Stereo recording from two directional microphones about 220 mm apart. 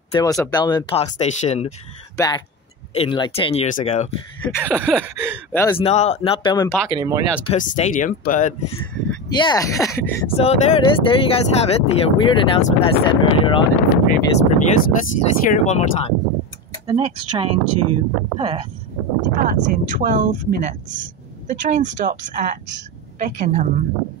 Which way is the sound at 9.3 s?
20° left (ahead or behind).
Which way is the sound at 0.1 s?
15° left (ahead or behind).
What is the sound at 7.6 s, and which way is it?
Speech, 35° left (ahead or behind).